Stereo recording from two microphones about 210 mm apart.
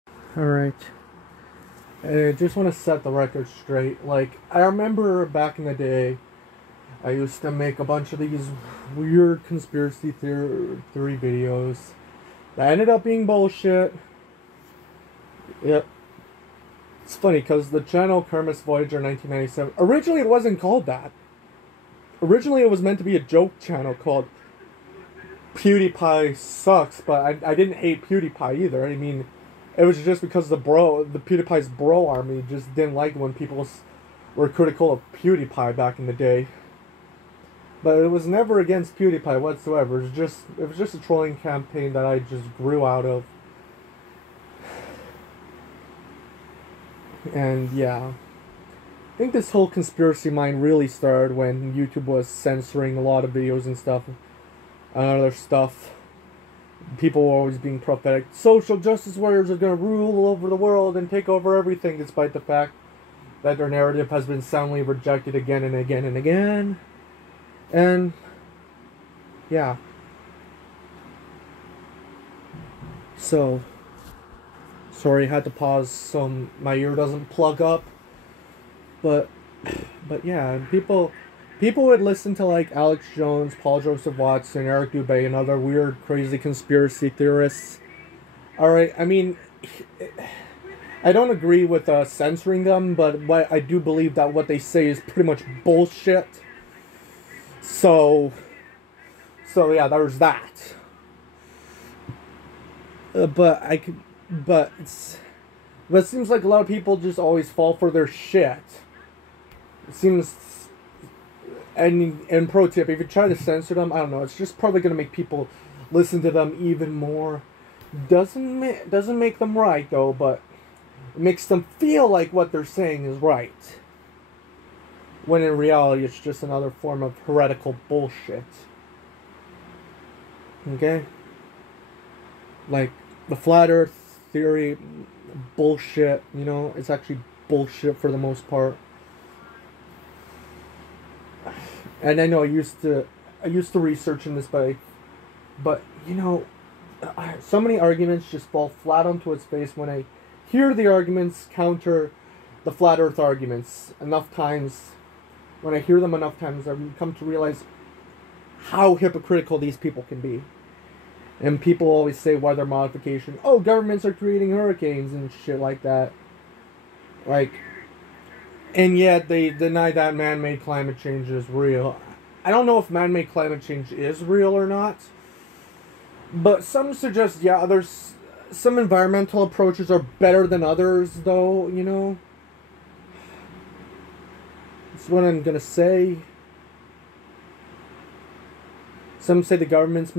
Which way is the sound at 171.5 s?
35° left (ahead or behind).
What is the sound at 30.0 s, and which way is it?
Speech, 35° left (ahead or behind).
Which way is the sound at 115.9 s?
45° left (ahead or behind).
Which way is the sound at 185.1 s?
40° left (ahead or behind).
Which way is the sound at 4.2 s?
45° left (ahead or behind).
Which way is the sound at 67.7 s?
30° left (ahead or behind).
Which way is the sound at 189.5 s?
35° left (ahead or behind).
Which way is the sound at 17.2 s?
40° left (ahead or behind).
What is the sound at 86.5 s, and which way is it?
Speech, 30° left (ahead or behind).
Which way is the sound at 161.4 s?
40° left (ahead or behind).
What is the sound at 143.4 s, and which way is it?
Speech, 40° left (ahead or behind).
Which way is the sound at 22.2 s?
35° left (ahead or behind).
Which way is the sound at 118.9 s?
40° left (ahead or behind).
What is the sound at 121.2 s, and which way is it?
Speech, 50° left (ahead or behind).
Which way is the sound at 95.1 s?
45° left (ahead or behind).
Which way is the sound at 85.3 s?
45° left (ahead or behind).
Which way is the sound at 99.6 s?
40° left (ahead or behind).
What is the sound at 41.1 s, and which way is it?
Speech, 30° left (ahead or behind).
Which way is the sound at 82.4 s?
25° left (ahead or behind).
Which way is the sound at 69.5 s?
40° left (ahead or behind).